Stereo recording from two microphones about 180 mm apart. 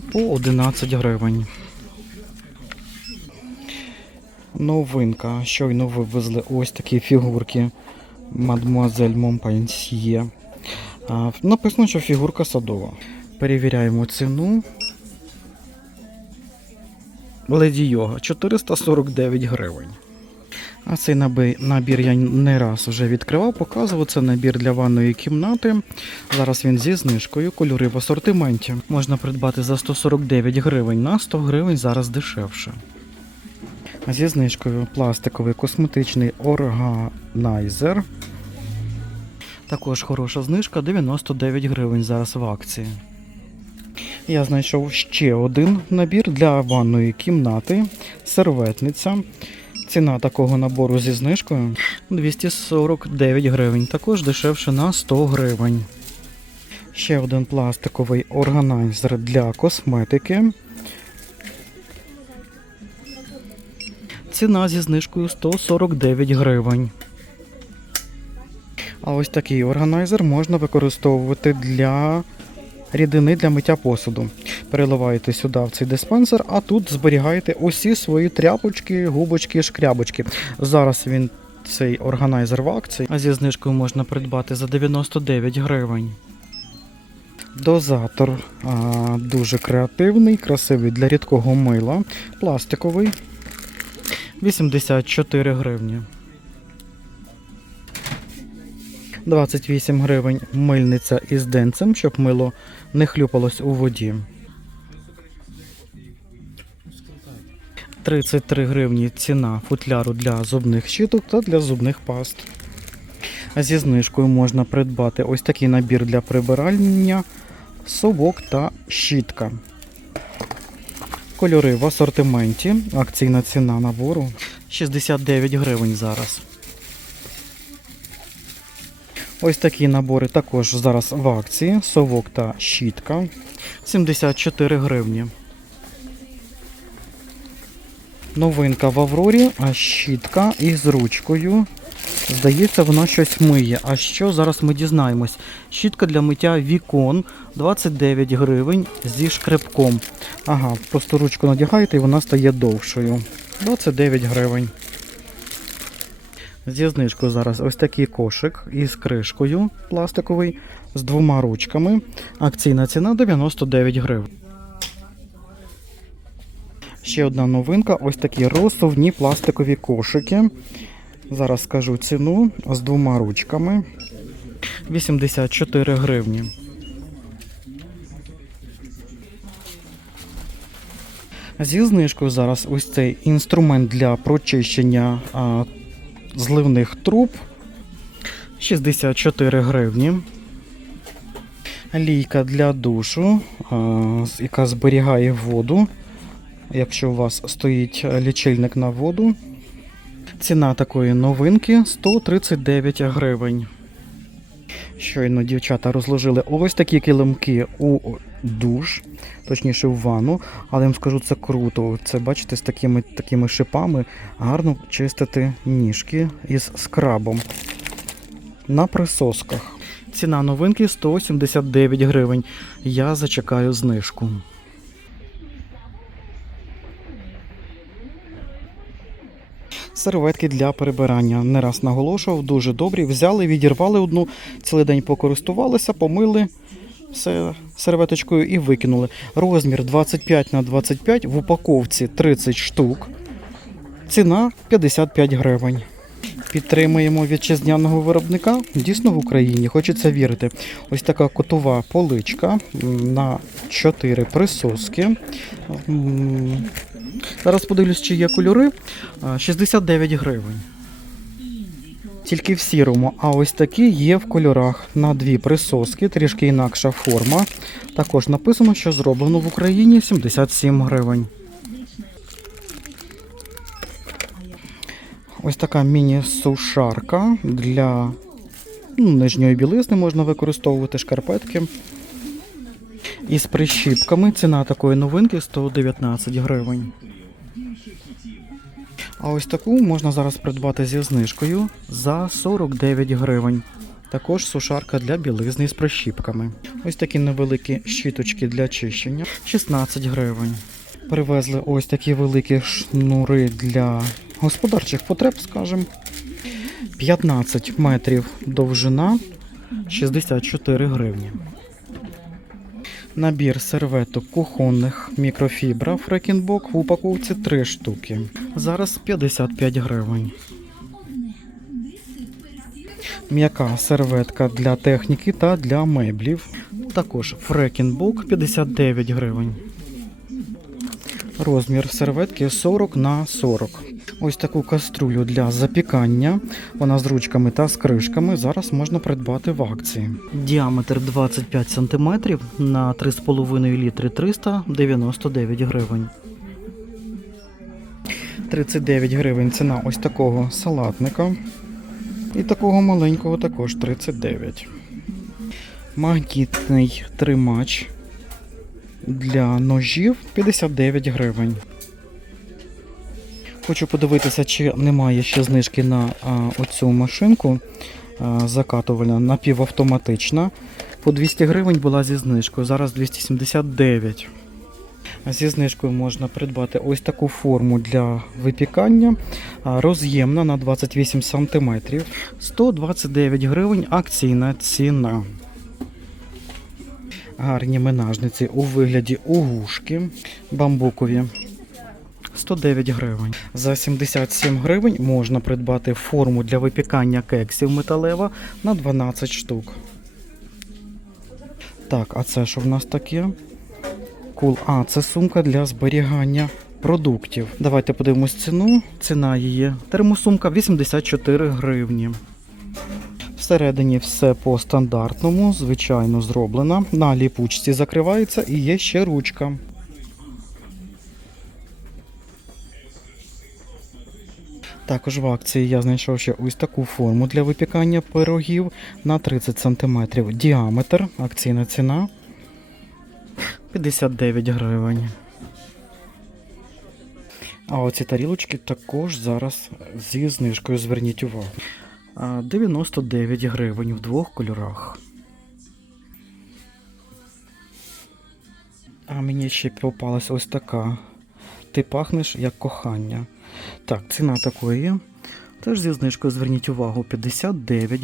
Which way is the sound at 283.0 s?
Centre (ahead or behind).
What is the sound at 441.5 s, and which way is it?
Speech, 10° right (ahead or behind).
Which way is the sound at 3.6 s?
Centre (ahead or behind).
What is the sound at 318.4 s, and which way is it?
Speech, 5° right (ahead or behind).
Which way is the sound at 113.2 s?
5° right (ahead or behind).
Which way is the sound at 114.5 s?
10° right (ahead or behind).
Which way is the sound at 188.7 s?
10° left (ahead or behind).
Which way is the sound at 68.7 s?
5° right (ahead or behind).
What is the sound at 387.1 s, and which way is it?
Speech, centre (ahead or behind).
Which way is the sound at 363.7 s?
Centre (ahead or behind).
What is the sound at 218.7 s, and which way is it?
Speech, 10° right (ahead or behind).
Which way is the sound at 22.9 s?
5° right (ahead or behind).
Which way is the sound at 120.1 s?
60° right (ahead or behind).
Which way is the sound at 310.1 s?
10° left (ahead or behind).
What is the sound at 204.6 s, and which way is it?
Speech, 5° right (ahead or behind).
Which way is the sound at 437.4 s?
10° right (ahead or behind).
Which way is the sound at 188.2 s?
5° right (ahead or behind).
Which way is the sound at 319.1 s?
10° left (ahead or behind).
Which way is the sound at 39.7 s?
5° right (ahead or behind).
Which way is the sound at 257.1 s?
5° right (ahead or behind).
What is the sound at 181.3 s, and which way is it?
Speech, 5° right (ahead or behind).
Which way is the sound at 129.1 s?
5° right (ahead or behind).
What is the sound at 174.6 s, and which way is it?
Speech, 5° left (ahead or behind).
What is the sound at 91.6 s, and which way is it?
Speech, 5° right (ahead or behind).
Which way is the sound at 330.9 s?
15° right (ahead or behind).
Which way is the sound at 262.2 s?
Centre (ahead or behind).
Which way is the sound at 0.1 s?
Centre (ahead or behind).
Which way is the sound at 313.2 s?
Centre (ahead or behind).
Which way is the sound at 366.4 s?
5° right (ahead or behind).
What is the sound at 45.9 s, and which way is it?
Speech, 5° right (ahead or behind).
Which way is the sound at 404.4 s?
5° right (ahead or behind).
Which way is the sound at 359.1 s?
Centre (ahead or behind).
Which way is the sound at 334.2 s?
Centre (ahead or behind).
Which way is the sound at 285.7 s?
15° left (ahead or behind).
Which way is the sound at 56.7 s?
5° right (ahead or behind).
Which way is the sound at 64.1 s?
Centre (ahead or behind).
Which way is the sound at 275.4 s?
5° right (ahead or behind).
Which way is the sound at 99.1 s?
5° right (ahead or behind).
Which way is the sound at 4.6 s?
Centre (ahead or behind).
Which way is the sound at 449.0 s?
5° right (ahead or behind).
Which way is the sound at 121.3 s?
5° right (ahead or behind).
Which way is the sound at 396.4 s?
5° right (ahead or behind).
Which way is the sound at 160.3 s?
15° right (ahead or behind).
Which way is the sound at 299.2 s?
5° right (ahead or behind).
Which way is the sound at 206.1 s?
10° right (ahead or behind).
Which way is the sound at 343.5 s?
5° right (ahead or behind).